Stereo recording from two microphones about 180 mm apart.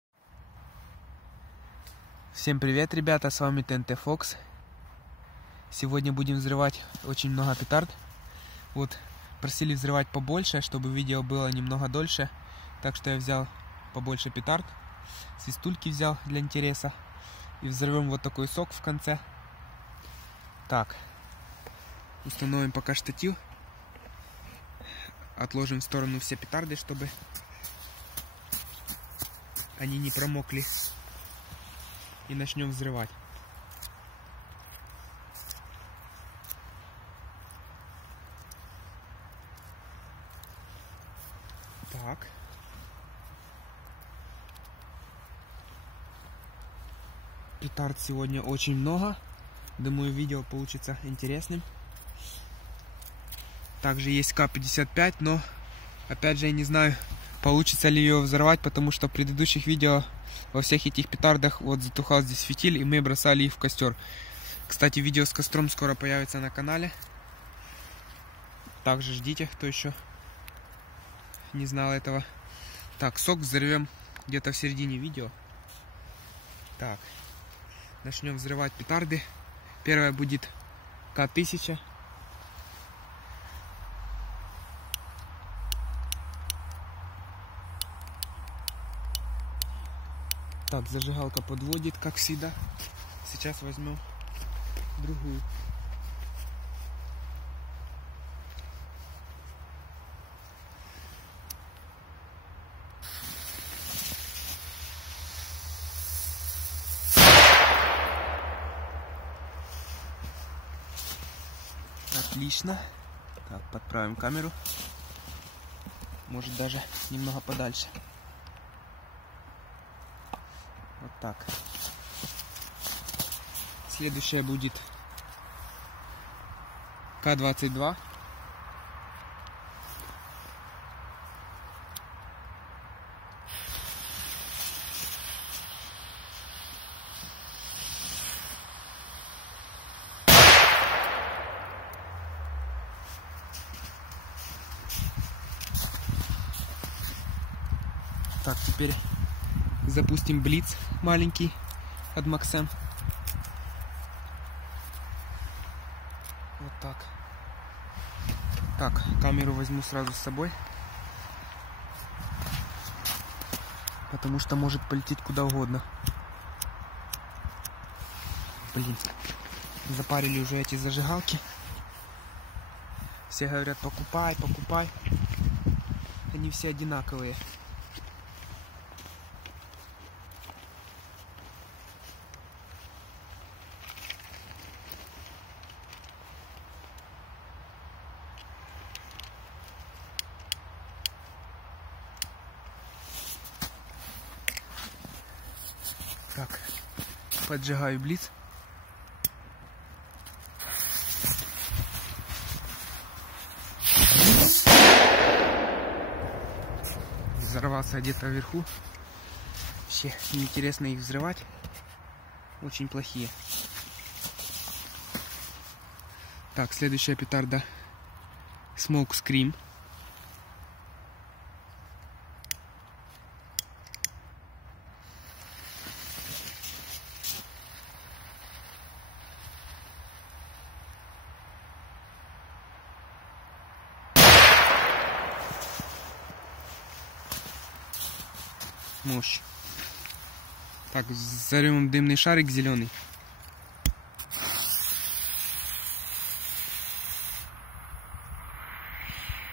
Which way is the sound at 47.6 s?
35° left (ahead or behind).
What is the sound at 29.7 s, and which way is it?
Speech, 50° left (ahead or behind).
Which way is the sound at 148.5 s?
25° left (ahead or behind).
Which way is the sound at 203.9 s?
10° right (ahead or behind).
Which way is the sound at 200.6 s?
10° right (ahead or behind).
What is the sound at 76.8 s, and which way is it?
Speech, 50° left (ahead or behind).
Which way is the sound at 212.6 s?
5° left (ahead or behind).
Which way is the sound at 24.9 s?
60° left (ahead or behind).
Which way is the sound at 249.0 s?
10° right (ahead or behind).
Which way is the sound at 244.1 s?
25° right (ahead or behind).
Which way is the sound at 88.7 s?
Centre (ahead or behind).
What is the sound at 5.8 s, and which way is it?
Speech, 25° left (ahead or behind).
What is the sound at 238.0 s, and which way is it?
Shuffle, 35° left (ahead or behind).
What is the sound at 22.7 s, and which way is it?
Speech, 55° left (ahead or behind).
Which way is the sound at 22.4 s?
55° left (ahead or behind).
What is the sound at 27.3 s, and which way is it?
Clip-clop, 25° left (ahead or behind).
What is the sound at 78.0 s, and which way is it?
Speech, 50° left (ahead or behind).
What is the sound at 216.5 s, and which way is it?
Speech, 50° left (ahead or behind).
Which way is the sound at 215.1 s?
20° left (ahead or behind).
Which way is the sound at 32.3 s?
45° left (ahead or behind).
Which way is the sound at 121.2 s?
25° left (ahead or behind).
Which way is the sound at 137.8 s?
5° right (ahead or behind).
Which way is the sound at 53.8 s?
50° left (ahead or behind).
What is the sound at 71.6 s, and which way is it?
Speech, 50° left (ahead or behind).